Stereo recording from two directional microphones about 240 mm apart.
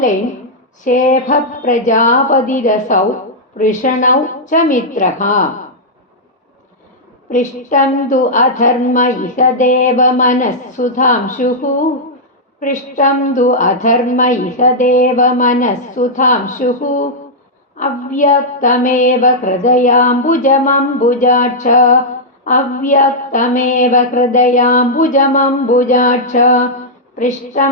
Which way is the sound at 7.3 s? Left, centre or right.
Left.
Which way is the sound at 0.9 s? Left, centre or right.
Left.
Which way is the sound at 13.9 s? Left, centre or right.
Left.